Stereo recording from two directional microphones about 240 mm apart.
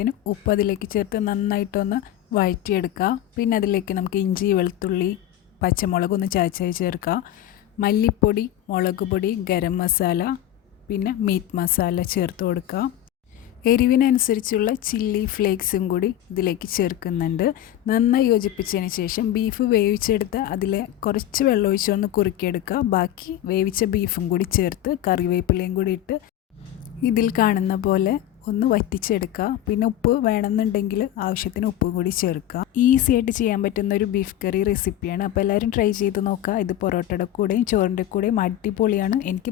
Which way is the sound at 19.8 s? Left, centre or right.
Left.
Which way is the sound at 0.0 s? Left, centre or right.
Left.